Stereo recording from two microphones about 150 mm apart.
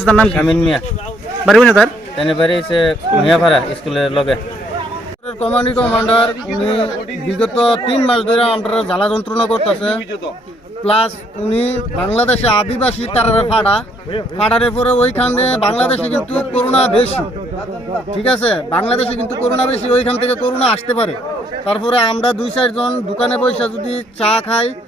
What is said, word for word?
তার নাম কি? আমিন মিয়া। বাড়ি কোনে তার? তেনে বাড়ি হচ্ছে মিয়াপাড়া স্কুলের লগে। কমান্ডি কমান্ডার উনি বিগত তিন মাস ধরে আমরা জ্বালা যন্ত্রণা করতেছে, প্লাস উনি বাংলাদেশে আদিবাসী তারা ফাড়া ফাড়ার পরে ওইখানে বাংলাদেশে কিন্তু করোনা বেশি, ঠিক আছে, বাংলাদেশে কিন্তু করোনা বেশি, ওইখান থেকে করোনা আসতে পারে। তারপরে আমরা দুই চারজন দোকানে পয়সা যদি চা খাই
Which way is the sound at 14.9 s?
40° left (ahead or behind).